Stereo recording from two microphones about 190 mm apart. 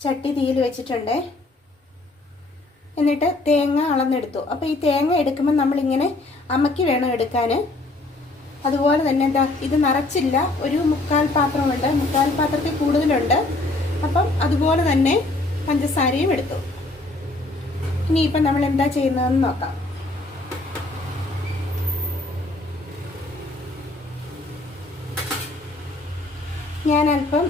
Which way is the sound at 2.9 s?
35° left (ahead or behind).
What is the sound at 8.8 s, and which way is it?
A woman's voice, 35° left (ahead or behind).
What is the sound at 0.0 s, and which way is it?
A woman's voice, 30° left (ahead or behind).